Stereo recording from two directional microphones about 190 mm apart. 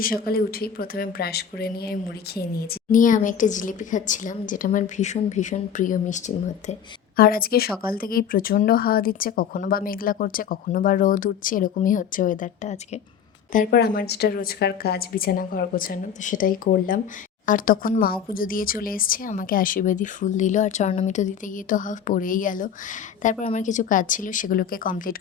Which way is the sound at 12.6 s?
35° left (ahead or behind).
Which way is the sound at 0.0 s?
55° left (ahead or behind).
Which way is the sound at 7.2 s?
50° left (ahead or behind).